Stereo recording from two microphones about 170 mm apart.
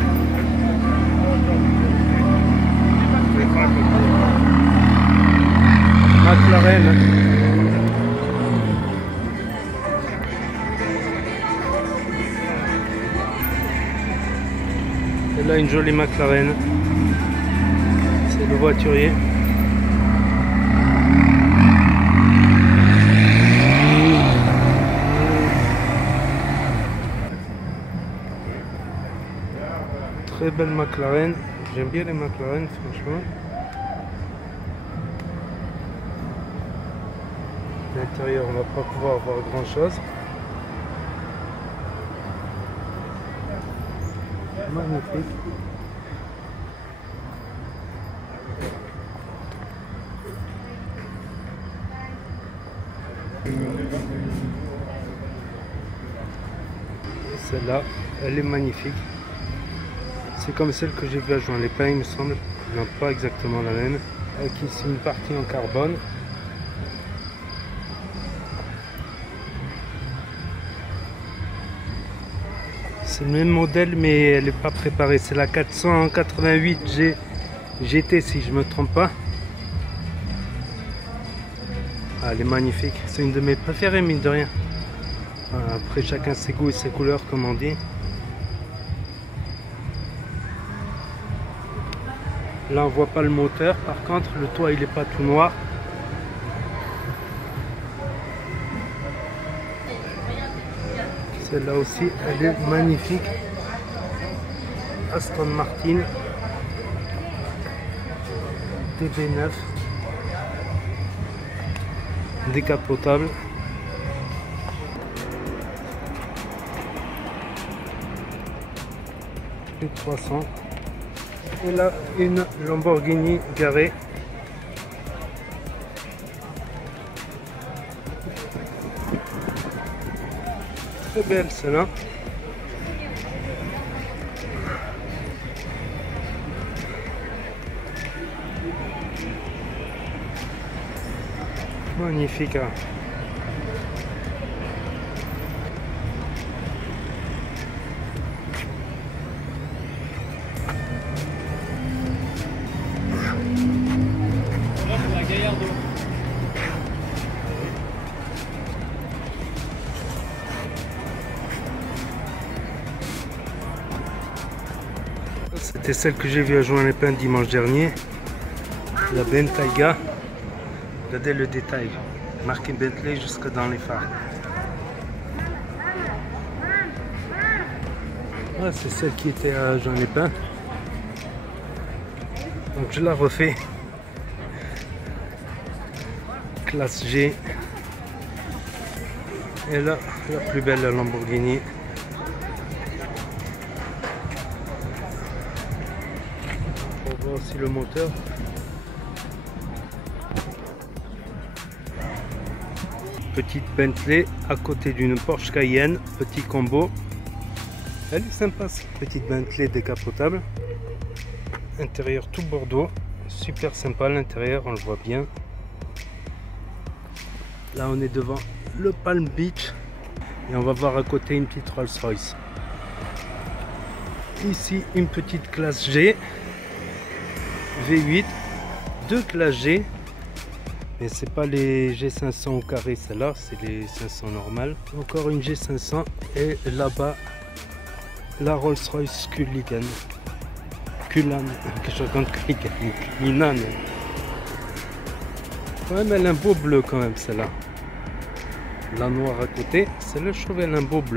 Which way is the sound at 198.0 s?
Centre (ahead or behind).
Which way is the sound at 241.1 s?
Centre (ahead or behind).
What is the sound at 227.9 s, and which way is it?
Speech, 5° right (ahead or behind).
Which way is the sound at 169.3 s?
Centre (ahead or behind).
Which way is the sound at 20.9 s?
Centre (ahead or behind).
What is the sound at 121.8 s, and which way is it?
Speech, centre (ahead or behind).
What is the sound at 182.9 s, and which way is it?
Speech, centre (ahead or behind).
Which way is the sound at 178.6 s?
30° right (ahead or behind).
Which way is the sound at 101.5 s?
10° right (ahead or behind).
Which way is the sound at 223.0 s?
Centre (ahead or behind).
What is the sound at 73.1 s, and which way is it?
Cricket, centre (ahead or behind).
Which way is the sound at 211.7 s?
Centre (ahead or behind).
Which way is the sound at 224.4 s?
5° right (ahead or behind).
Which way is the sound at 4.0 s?
15° left (ahead or behind).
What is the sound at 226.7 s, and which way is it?
Vehicle, 60° left (ahead or behind).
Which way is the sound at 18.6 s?
Centre (ahead or behind).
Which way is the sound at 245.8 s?
Centre (ahead or behind).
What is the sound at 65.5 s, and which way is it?
Speech, 5° left (ahead or behind).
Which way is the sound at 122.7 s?
15° right (ahead or behind).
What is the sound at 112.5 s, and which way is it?
Speech, 5° left (ahead or behind).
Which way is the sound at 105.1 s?
5° right (ahead or behind).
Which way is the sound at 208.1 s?
10° right (ahead or behind).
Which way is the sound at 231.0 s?
Centre (ahead or behind).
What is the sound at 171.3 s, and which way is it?
Speech, 5° right (ahead or behind).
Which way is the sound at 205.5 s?
Centre (ahead or behind).